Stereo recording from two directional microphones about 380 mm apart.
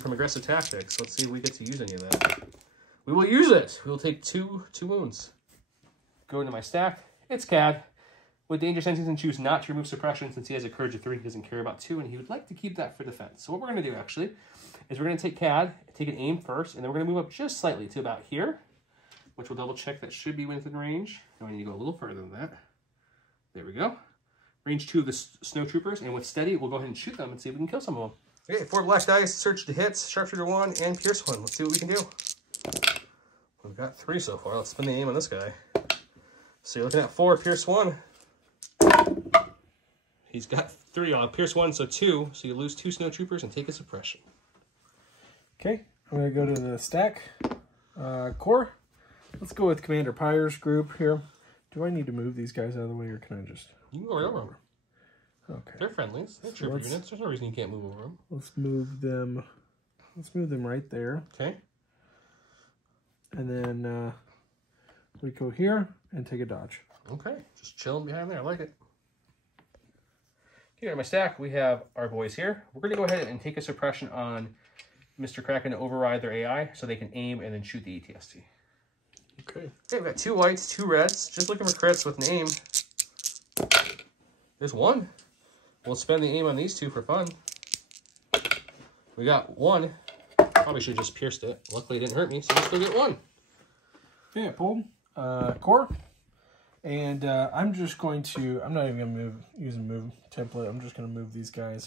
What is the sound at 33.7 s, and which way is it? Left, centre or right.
Speech, centre.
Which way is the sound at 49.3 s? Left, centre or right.
Centre.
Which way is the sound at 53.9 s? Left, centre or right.
Centre.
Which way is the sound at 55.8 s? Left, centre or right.
Centre.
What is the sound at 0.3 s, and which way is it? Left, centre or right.
Speech, centre.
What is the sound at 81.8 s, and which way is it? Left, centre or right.
Speech, centre.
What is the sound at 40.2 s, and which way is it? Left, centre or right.
Speech, centre.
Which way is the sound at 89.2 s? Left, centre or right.
Centre.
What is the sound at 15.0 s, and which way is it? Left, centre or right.
Speech, centre.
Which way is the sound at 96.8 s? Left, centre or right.
Centre.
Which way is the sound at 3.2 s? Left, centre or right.
Centre.